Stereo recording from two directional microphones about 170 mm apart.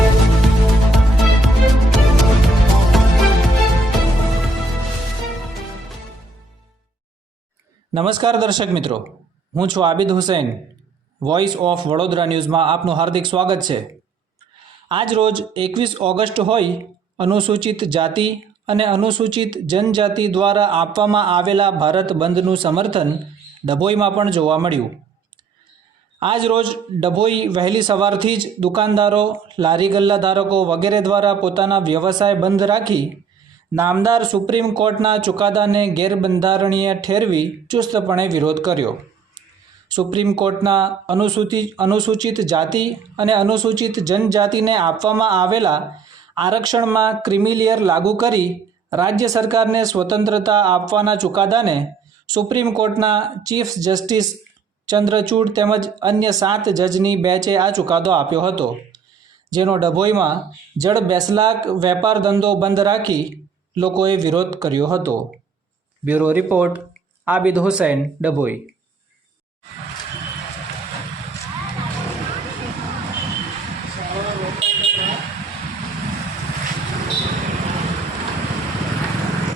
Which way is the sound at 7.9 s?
30° right (ahead or behind).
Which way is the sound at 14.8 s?
30° right (ahead or behind).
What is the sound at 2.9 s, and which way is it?
Music, centre (ahead or behind).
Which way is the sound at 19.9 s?
25° right (ahead or behind).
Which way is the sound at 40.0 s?
25° right (ahead or behind).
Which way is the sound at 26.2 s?
30° right (ahead or behind).